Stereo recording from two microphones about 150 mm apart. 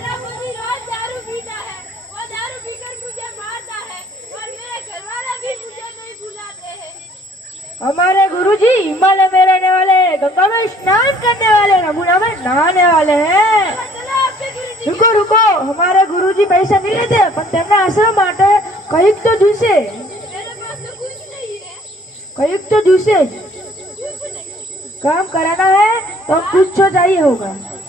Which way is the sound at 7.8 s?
25° left (ahead or behind).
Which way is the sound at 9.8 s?
20° left (ahead or behind).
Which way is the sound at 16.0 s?
25° left (ahead or behind).